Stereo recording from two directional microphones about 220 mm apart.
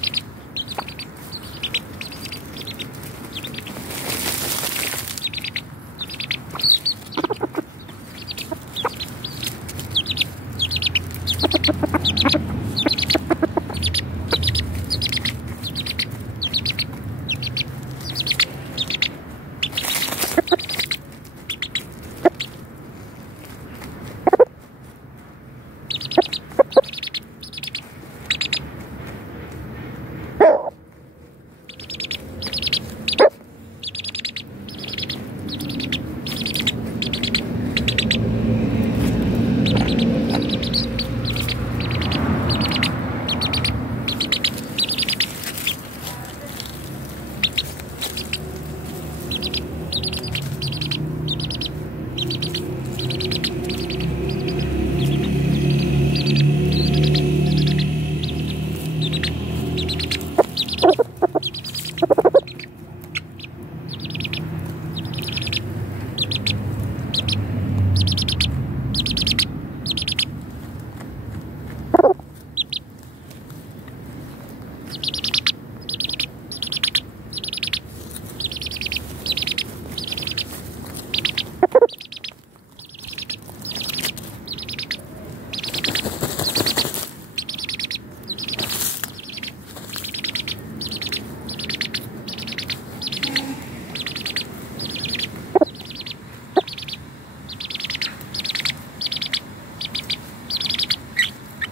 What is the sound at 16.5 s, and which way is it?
Chicken, 15° right (ahead or behind).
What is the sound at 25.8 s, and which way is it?
Bird, 25° right (ahead or behind).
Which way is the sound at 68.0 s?
40° right (ahead or behind).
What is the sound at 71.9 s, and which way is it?
Chicken, 15° left (ahead or behind).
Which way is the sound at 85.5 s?
Centre (ahead or behind).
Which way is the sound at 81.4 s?
10° right (ahead or behind).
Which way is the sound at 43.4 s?
15° right (ahead or behind).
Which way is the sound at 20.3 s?
15° right (ahead or behind).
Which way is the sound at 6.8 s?
30° right (ahead or behind).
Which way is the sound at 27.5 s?
20° right (ahead or behind).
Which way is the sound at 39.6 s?
25° right (ahead or behind).